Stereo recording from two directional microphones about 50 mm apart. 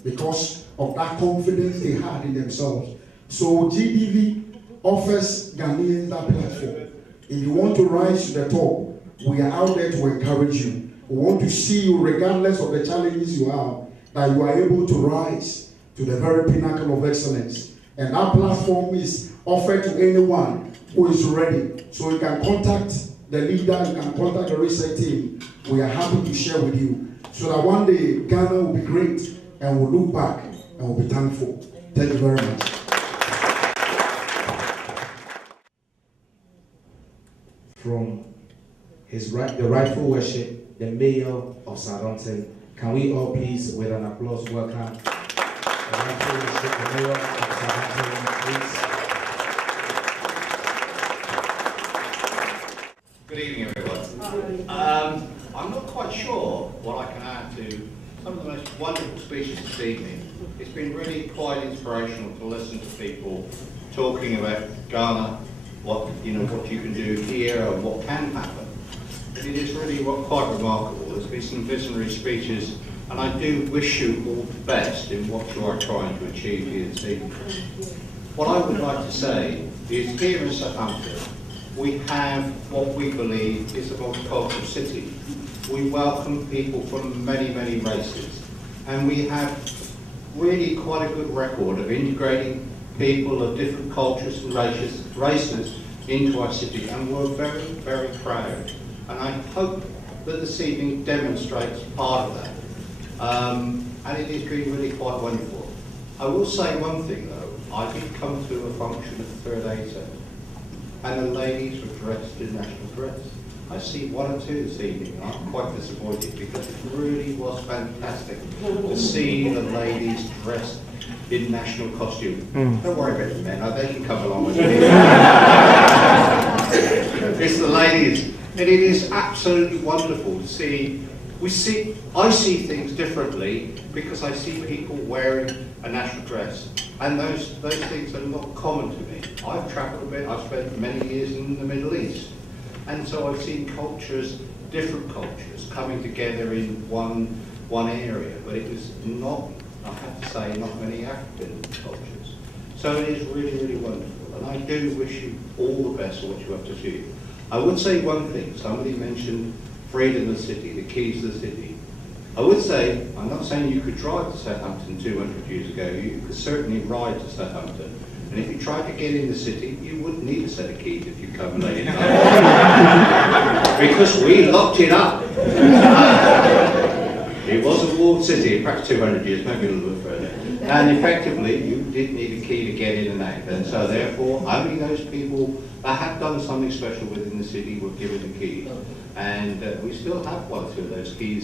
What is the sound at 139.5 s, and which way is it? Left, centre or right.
A man's voice, centre.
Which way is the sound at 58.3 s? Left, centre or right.
Centre.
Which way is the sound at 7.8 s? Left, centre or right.
Centre.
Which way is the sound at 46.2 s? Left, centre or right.
Centre.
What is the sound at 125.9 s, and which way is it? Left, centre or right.
Chuckle, centre.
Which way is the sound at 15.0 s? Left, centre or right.
Left.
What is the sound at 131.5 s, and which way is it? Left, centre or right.
A man's voice, left.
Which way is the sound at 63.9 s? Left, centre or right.
Centre.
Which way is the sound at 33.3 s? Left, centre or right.
Centre.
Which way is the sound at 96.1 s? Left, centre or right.
Centre.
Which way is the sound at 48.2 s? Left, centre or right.
Centre.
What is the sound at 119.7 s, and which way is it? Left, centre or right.
A man's voice, left.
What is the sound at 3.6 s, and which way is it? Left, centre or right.
Speech, left.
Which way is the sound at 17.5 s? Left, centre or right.
Left.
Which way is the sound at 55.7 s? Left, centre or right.
Left.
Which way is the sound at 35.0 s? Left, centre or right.
Centre.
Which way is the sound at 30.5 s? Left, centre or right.
Left.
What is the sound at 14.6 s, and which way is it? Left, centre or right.
A man's voice, centre.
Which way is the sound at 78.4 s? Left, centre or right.
Centre.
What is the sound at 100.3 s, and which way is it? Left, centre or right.
A man's voice, left.